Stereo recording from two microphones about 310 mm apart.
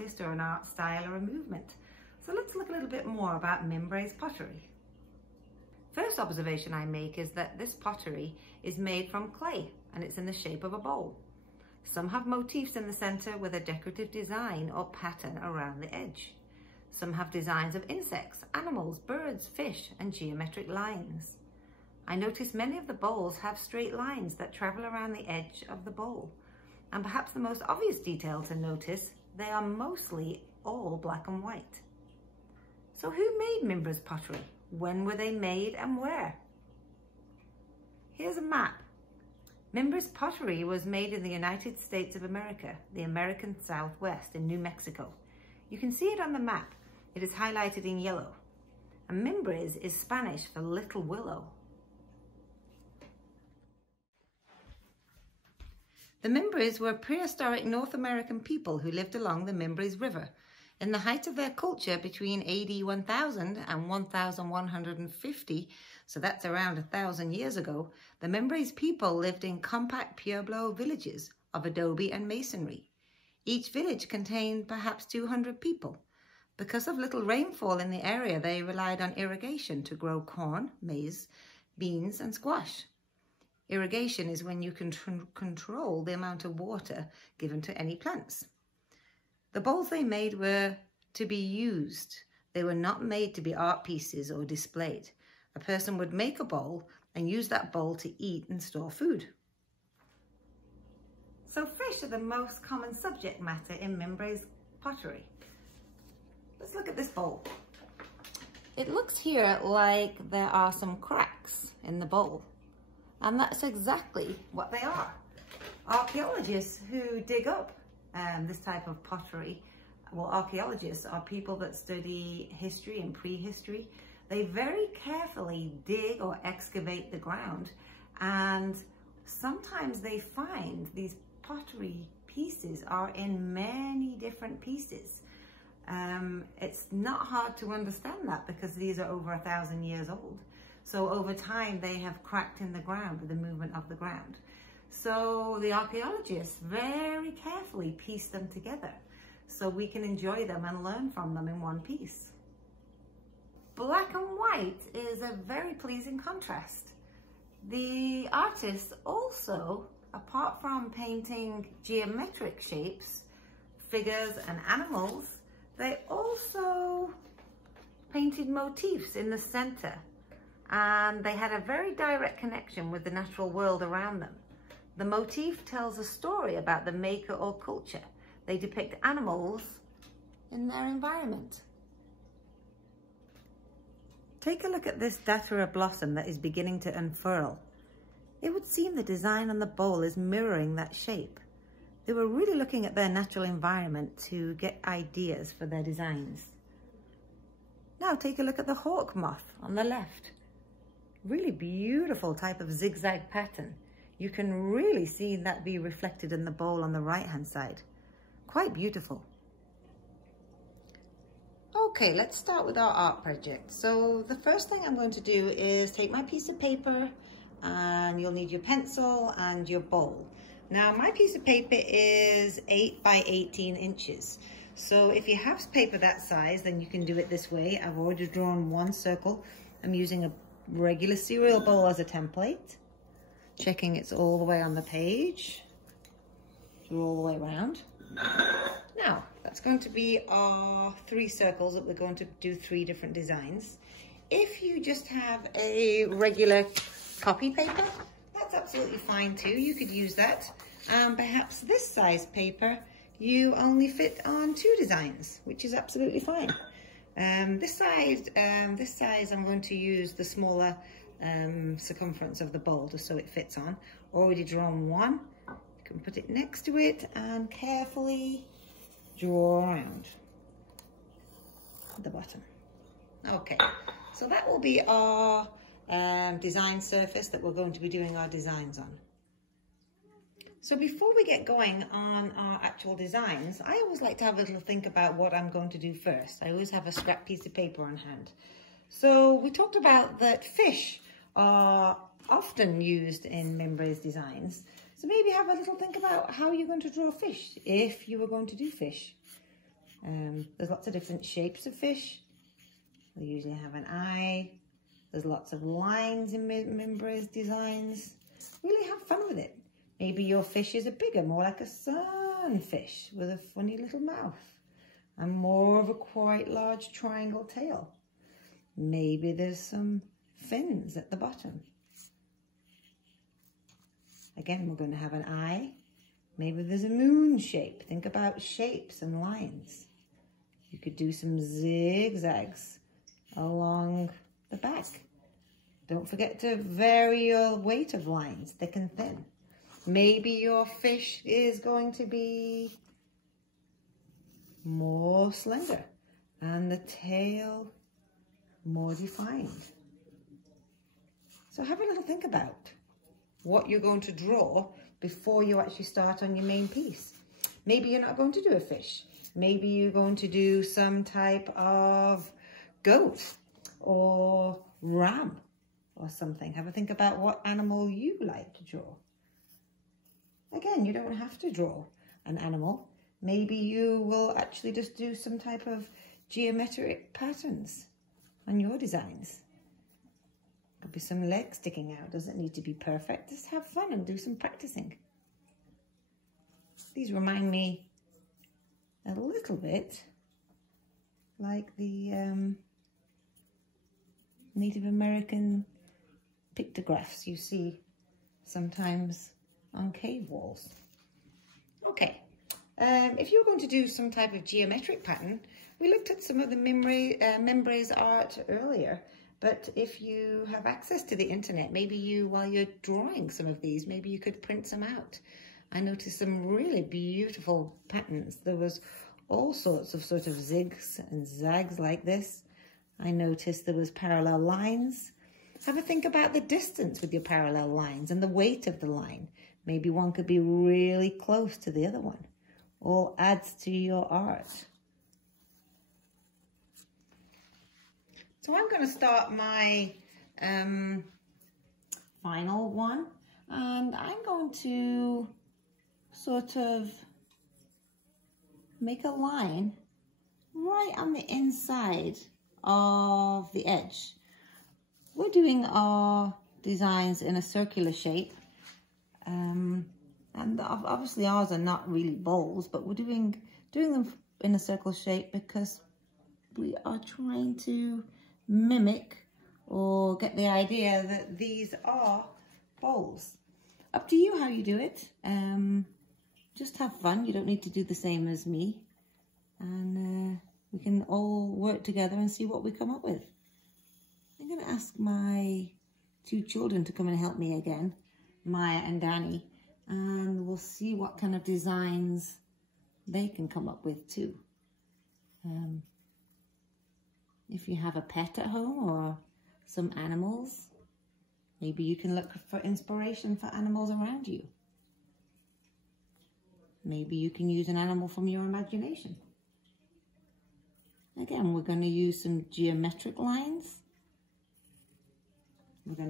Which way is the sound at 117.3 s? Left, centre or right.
Centre.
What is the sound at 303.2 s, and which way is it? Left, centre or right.
Speech, left.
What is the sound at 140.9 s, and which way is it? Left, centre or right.
Speech, centre.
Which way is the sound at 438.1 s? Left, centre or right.
Left.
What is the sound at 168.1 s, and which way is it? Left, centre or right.
A woman's voice, centre.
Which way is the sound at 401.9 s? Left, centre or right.
Left.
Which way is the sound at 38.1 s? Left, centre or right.
Centre.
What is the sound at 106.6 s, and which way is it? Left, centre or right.
Speech, centre.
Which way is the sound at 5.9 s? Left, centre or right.
Centre.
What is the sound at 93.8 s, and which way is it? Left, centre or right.
Speech, centre.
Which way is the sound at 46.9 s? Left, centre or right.
Centre.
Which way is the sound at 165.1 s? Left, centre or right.
Centre.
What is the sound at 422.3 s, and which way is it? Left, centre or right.
Speech, left.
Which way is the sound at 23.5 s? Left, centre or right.
Centre.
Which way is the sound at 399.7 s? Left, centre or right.
Left.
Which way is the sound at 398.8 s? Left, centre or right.
Left.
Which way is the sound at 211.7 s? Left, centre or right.
Centre.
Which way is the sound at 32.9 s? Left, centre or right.
Centre.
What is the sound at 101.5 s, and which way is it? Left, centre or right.
Speech, centre.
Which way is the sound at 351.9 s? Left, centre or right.
Left.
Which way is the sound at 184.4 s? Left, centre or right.
Centre.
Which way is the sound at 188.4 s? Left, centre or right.
Centre.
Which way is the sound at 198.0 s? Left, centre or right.
Centre.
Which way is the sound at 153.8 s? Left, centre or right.
Centre.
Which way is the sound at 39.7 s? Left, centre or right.
Centre.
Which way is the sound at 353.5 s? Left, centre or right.
Left.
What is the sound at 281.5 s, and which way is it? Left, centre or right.
Speech, left.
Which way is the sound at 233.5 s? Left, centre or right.
Left.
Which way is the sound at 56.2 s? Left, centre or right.
Centre.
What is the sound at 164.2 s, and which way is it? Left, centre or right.
Speech, centre.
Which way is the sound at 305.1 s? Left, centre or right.
Left.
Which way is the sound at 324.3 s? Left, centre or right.
Left.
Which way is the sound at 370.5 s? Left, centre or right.
Left.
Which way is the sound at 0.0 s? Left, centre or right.
Centre.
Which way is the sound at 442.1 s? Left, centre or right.
Centre.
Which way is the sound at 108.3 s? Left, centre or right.
Centre.